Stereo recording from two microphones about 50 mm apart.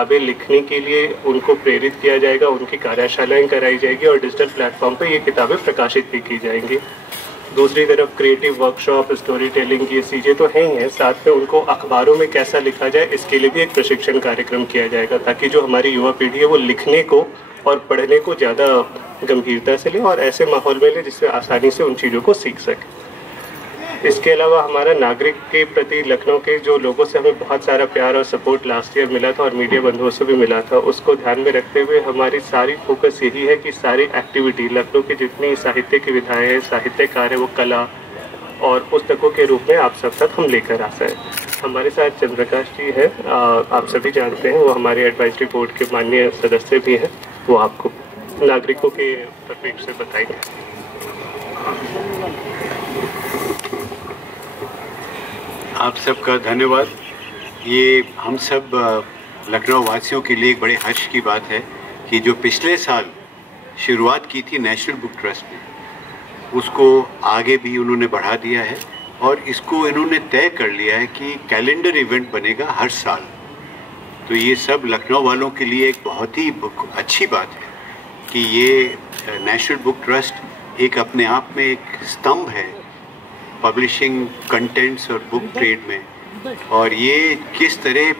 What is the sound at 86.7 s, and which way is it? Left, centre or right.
A man's voice, left.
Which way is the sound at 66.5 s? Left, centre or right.
Left.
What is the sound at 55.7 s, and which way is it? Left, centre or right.
Speech, left.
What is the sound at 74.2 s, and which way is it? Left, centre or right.
A man's voice, left.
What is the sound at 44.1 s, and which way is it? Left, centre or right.
Speech, left.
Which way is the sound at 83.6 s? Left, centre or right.
Left.